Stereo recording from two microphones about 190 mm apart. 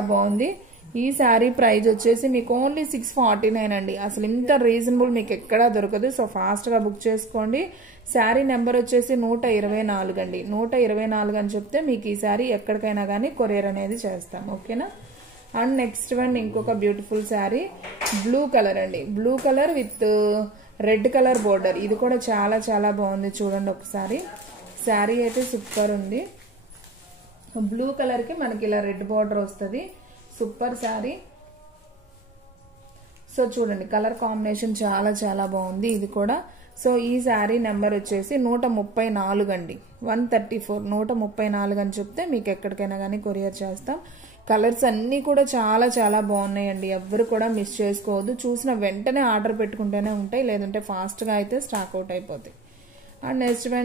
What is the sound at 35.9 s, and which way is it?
A woman's voice, 45° right (ahead or behind).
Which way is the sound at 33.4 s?
45° right (ahead or behind).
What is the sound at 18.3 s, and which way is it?
A woman's voice, 45° right (ahead or behind).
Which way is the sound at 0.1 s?
40° right (ahead or behind).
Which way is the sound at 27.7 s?
45° right (ahead or behind).